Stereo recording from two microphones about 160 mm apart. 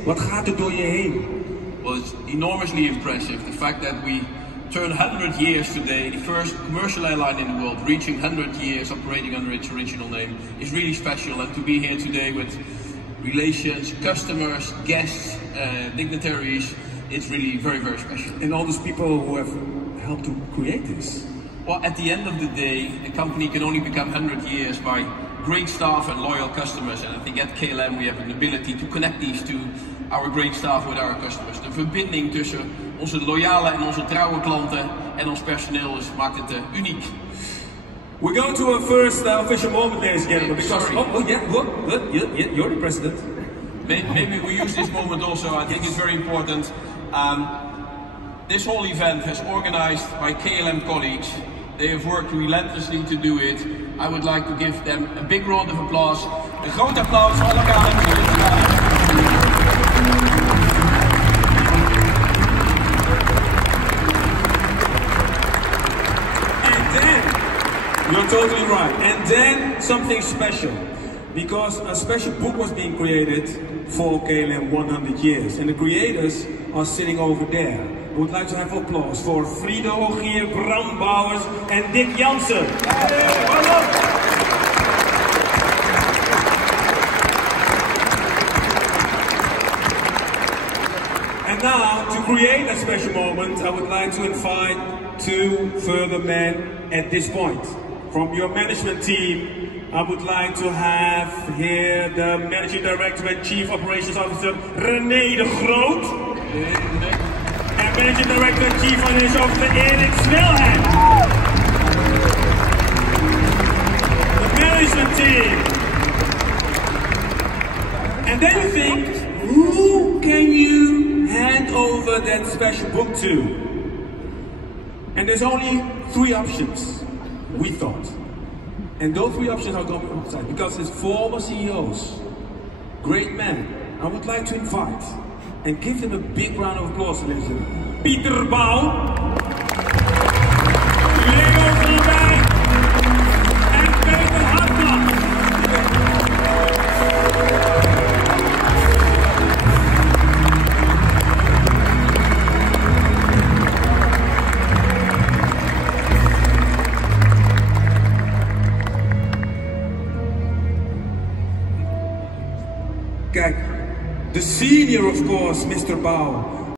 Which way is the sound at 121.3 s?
40° right (ahead or behind).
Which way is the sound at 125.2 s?
40° right (ahead or behind).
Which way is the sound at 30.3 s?
40° right (ahead or behind).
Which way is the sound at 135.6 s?
35° right (ahead or behind).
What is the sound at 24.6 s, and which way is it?
A man's voice, 45° right (ahead or behind).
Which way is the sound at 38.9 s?
40° right (ahead or behind).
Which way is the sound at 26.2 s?
45° right (ahead or behind).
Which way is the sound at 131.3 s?
40° right (ahead or behind).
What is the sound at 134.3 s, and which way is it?
A man's voice, 35° right (ahead or behind).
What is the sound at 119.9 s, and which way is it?
Music, 45° right (ahead or behind).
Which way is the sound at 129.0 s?
40° right (ahead or behind).